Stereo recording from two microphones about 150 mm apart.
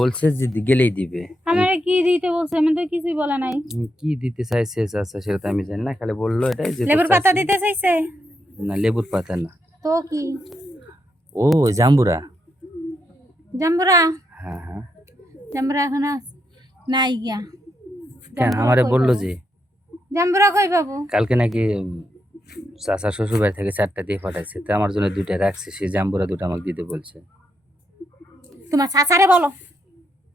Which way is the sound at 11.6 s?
20° right (ahead or behind).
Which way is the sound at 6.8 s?
10° right (ahead or behind).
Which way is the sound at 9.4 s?
20° right (ahead or behind).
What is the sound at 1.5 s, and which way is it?
Speech, 10° right (ahead or behind).